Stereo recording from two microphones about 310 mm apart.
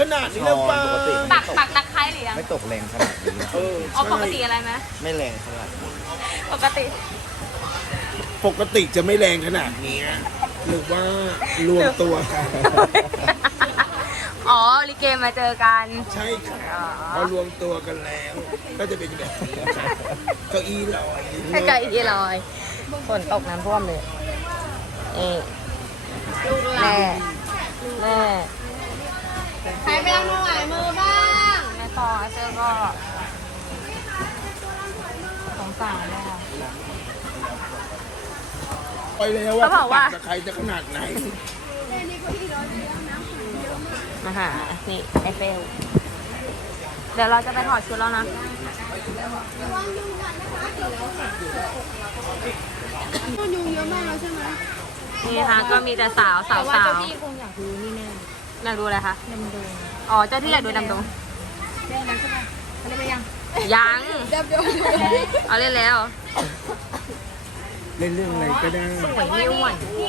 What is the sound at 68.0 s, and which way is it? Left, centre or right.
Speech, left.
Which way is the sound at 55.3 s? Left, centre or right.
Centre.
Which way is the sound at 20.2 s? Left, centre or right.
Centre.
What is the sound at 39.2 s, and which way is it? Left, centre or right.
Speech, centre.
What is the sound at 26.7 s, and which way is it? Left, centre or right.
Speech, centre.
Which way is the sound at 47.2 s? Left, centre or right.
Centre.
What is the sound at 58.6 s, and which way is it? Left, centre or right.
Speech, centre.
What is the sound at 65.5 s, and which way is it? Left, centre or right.
Speech, centre.